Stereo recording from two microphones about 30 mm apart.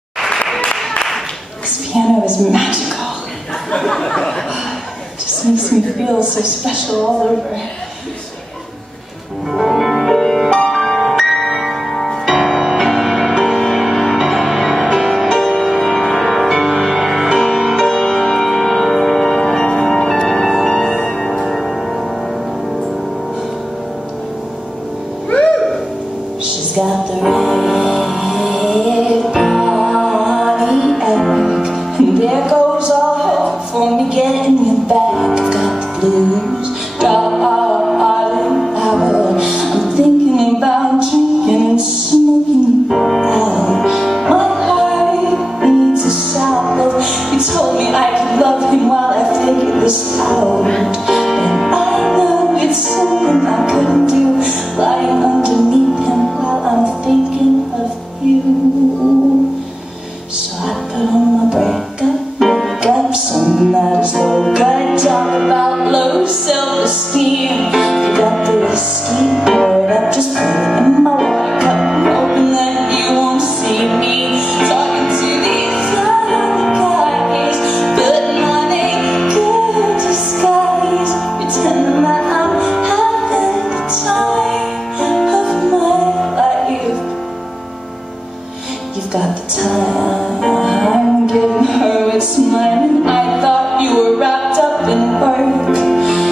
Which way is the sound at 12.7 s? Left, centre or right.
Centre.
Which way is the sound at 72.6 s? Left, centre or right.
Centre.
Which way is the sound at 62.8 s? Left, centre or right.
Centre.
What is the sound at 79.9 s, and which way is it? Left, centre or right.
Music, right.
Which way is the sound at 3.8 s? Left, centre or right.
Centre.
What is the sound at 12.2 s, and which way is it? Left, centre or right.
Music, centre.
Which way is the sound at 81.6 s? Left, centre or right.
Centre.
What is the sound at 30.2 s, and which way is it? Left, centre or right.
Music, centre.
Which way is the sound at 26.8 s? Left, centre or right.
Centre.